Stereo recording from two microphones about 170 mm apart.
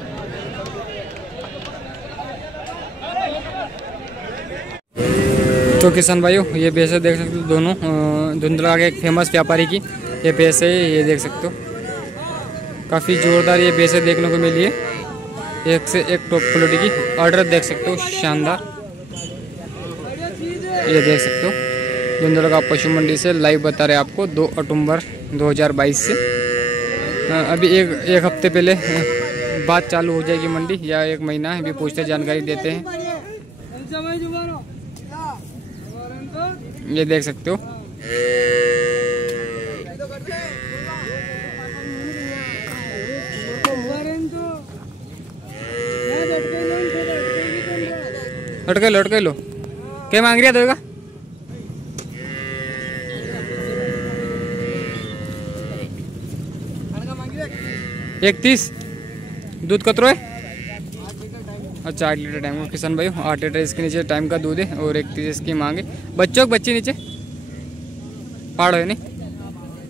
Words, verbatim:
तो किसान भाइयों ये भैंसे देख सकते हो दोनों धुंधला के एक फेमस व्यापारी की ये भैंसे है, ये देख सकते हो काफ़ी ज़ोरदार ये भैंसे देखने को मिली है, एक से एक टॉप क्वालिटी की। ऑर्डर देख सकते हो शानदार, ये देख सकते हो धुंधला का पशु मंडी से लाइव बता रहे आपको दो अक्टूबर दो हज़ार बाईस से। अभी एक एक हफ्ते पहले बात चालू हो जाएगी मंडी या एक महीना अभी पूछते जानकारी देते हैं। ये देख सकते हो लटके लो लटके लो क्या मांग रही है एक तीस दूध कतरो है? अच्छा आठ लीटर टाइम का किसान भाई, आठ लीटर इसके नीचे टाइम का दूध है और एक तीस इसकी मांगे। बच्चों के बच्चे नीचे पाड़ है नहीं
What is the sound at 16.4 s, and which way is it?
Speech, 50° left (ahead or behind).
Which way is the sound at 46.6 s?
30° left (ahead or behind).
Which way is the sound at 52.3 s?
25° left (ahead or behind).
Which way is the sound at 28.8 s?
65° left (ahead or behind).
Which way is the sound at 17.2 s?
Centre (ahead or behind).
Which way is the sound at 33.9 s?
90° left.